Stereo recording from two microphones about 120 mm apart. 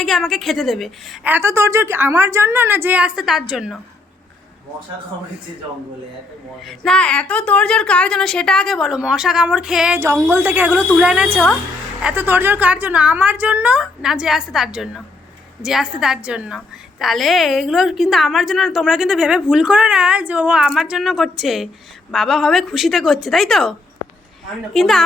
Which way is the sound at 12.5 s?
15° right (ahead or behind).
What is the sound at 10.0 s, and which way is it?
A woman's voice, 25° right (ahead or behind).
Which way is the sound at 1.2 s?
15° right (ahead or behind).